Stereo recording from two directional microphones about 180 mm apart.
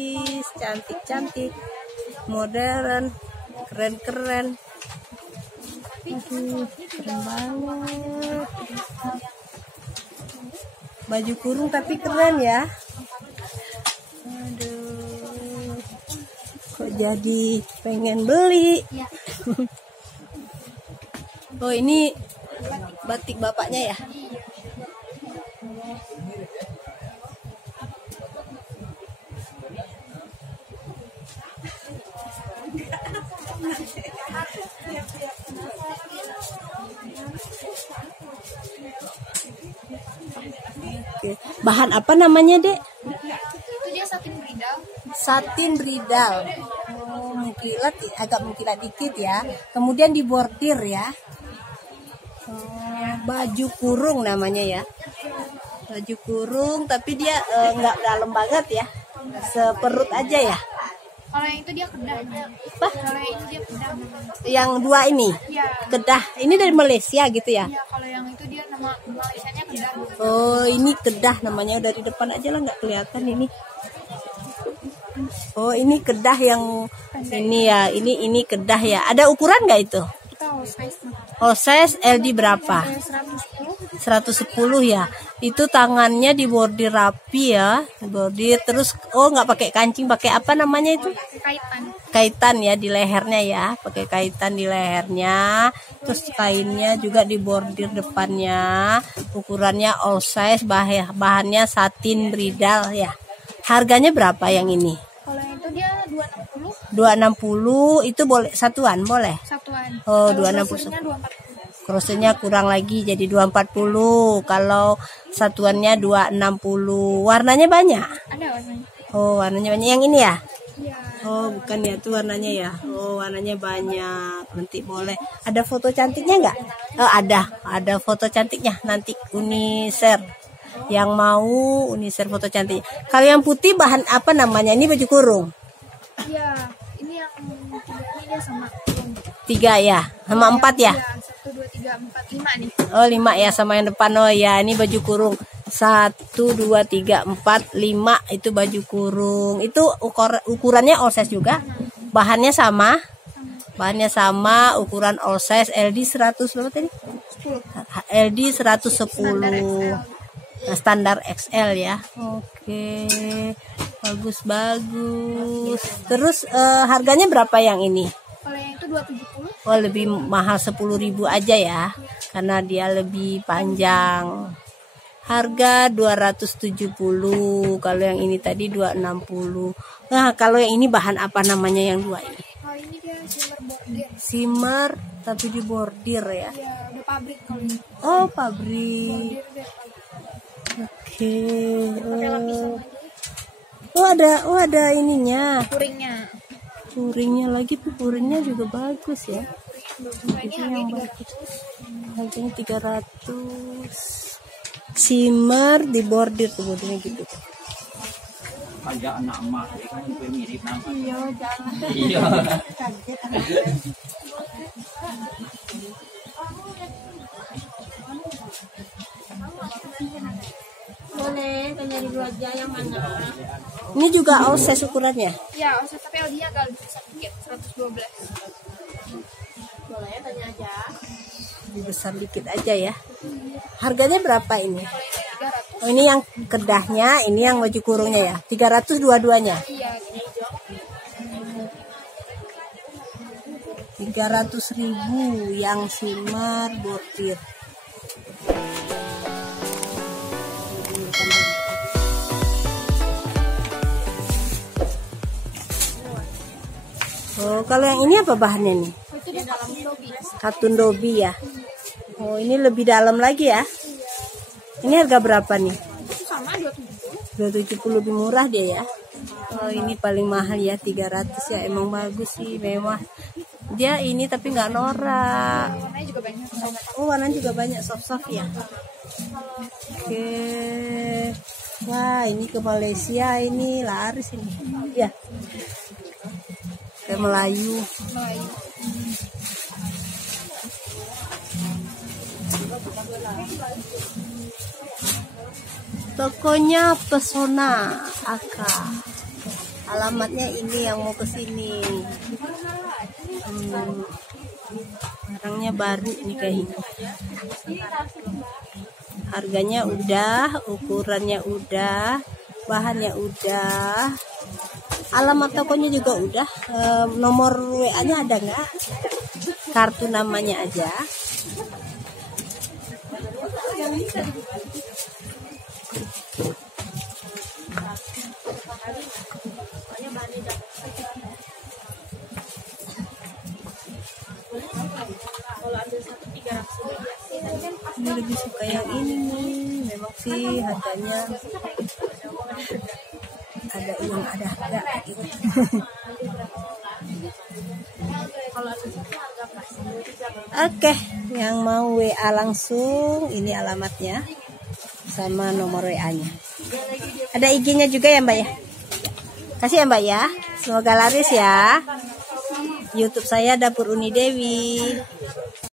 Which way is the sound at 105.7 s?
45° left (ahead or behind).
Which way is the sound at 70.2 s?
20° left (ahead or behind).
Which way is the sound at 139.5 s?
Centre (ahead or behind).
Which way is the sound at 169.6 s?
5° right (ahead or behind).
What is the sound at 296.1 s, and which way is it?
Speech, 5° right (ahead or behind).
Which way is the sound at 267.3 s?
15° right (ahead or behind).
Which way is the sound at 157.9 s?
5° left (ahead or behind).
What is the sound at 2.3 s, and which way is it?
A woman's voice, 10° right (ahead or behind).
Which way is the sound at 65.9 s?
5° right (ahead or behind).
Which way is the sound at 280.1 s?
10° right (ahead or behind).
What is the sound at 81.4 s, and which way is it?
A woman's voice, centre (ahead or behind).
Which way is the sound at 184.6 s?
15° right (ahead or behind).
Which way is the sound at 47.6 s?
15° left (ahead or behind).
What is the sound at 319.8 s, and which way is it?
Speech, 5° left (ahead or behind).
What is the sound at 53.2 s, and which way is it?
Speech, 15° left (ahead or behind).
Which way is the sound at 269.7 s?
10° right (ahead or behind).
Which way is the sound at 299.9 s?
15° right (ahead or behind).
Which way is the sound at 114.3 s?
Centre (ahead or behind).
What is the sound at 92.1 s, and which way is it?
A woman's voice, centre (ahead or behind).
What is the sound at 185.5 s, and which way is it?
Speech, 10° right (ahead or behind).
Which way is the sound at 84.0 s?
Centre (ahead or behind).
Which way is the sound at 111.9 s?
5° right (ahead or behind).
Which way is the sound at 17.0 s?
20° right (ahead or behind).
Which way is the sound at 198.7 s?
5° right (ahead or behind).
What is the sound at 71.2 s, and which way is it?
A woman's voice, 20° left (ahead or behind).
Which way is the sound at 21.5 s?
Centre (ahead or behind).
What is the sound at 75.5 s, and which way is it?
Speech, 15° left (ahead or behind).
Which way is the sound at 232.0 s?
15° right (ahead or behind).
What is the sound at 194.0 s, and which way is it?
Speech, 20° right (ahead or behind).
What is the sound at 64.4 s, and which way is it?
Speech, 10° left (ahead or behind).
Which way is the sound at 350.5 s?
10° right (ahead or behind).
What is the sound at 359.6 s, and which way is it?
A woman's voice, 5° right (ahead or behind).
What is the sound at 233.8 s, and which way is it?
Speech, 20° right (ahead or behind).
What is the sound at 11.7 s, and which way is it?
A woman's voice, 10° right (ahead or behind).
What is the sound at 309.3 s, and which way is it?
Speech, 5° right (ahead or behind).